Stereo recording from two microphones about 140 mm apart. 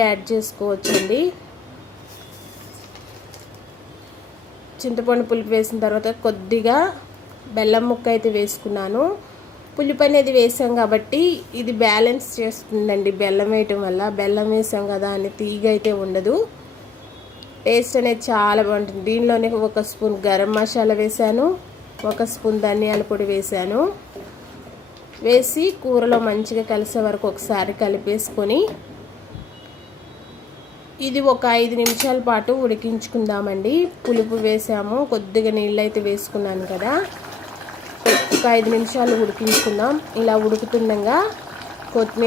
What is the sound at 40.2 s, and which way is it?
A woman's voice, 25° left (ahead or behind).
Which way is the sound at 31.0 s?
20° left (ahead or behind).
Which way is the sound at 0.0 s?
25° left (ahead or behind).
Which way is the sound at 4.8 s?
20° left (ahead or behind).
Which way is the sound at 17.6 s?
20° left (ahead or behind).